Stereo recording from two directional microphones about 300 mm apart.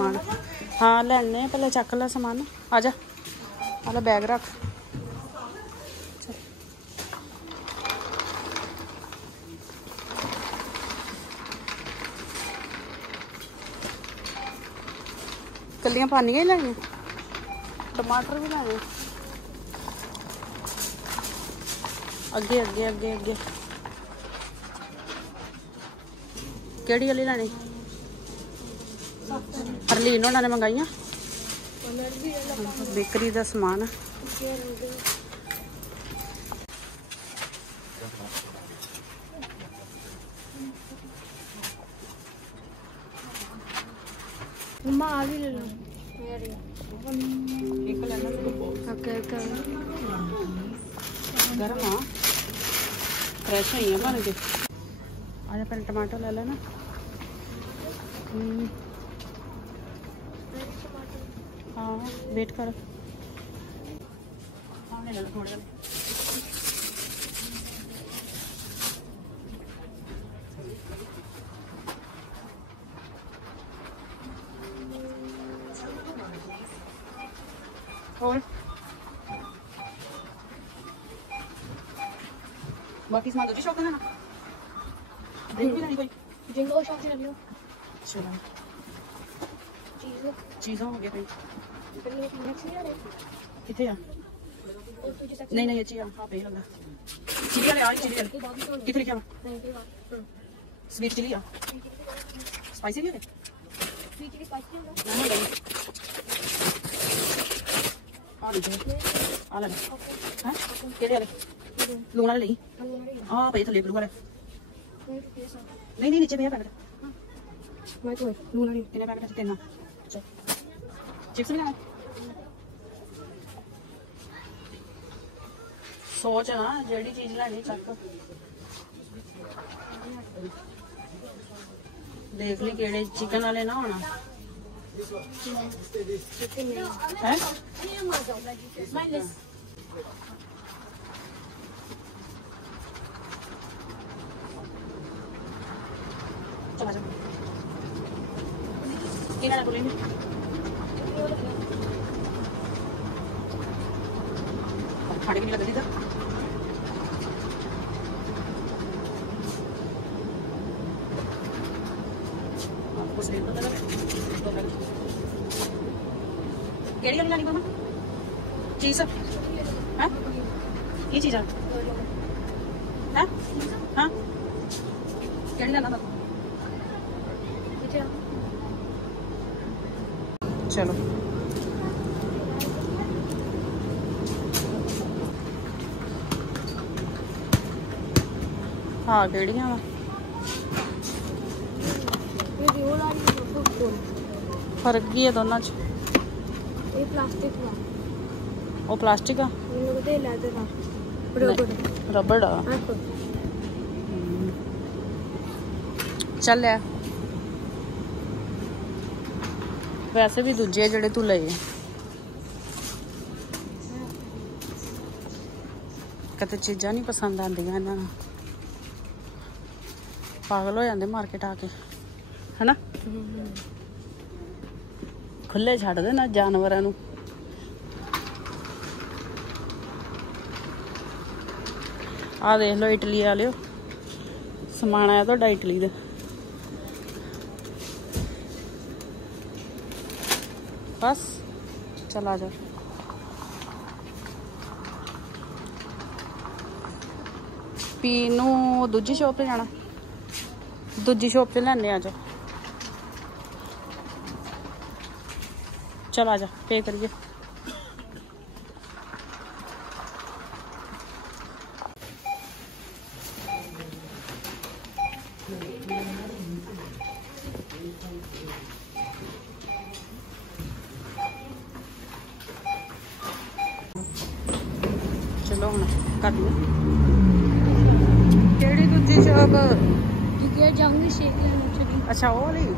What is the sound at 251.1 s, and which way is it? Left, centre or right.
Speech, centre.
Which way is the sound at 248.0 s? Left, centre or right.
Centre.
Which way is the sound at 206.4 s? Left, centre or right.
Centre.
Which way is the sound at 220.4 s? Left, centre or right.
Centre.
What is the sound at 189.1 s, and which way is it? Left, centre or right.
Speech, centre.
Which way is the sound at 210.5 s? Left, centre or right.
Centre.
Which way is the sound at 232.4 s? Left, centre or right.
Centre.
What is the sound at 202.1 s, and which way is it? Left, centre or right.
Speech, left.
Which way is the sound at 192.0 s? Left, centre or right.
Centre.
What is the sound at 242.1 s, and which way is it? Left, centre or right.
Speech, centre.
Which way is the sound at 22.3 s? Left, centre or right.
Centre.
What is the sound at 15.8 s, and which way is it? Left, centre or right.
A woman's voice, centre.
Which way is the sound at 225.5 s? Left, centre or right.
Centre.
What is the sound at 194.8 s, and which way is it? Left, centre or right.
Speech, centre.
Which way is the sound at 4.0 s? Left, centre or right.
Centre.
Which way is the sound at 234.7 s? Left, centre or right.
Left.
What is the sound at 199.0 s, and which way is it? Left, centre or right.
Speech, centre.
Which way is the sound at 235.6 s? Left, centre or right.
Centre.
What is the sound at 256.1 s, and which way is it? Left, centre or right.
Speech, centre.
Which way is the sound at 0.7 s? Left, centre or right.
Centre.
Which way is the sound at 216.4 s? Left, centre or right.
Centre.